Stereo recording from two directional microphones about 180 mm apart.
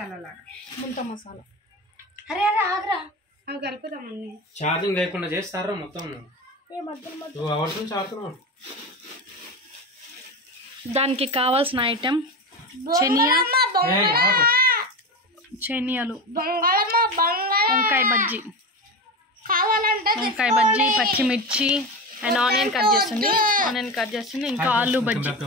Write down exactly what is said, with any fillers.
ముంత మసాలా అరే అరే ఆగ్రా అవి కలుపుదాం అన్ని ఛార్జింగ్ లేకుండా చేస్తారా మొత్తం ఏ మధ్య మధ్య టూ అవర్స్ నుంచి ఆడుతున్నాం దానికి కావాల్సిన ఐటెం చెనియా చెనియాలు బంగాళమ్మ బంగాళ వంకాయ బజ్జీ కావాలంటే వంకాయ బజ్జీ పచ్చిమిర్చి అండ్ ఆనియన్ కట్ చేస్తుంది ఆనియన్ కట్ చేస్తుంది ఇంకా ఆలు బజ్జీ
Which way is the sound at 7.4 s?
20° left (ahead or behind).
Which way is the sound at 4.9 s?
Centre (ahead or behind).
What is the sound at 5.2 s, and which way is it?
Speech, 15° right (ahead or behind).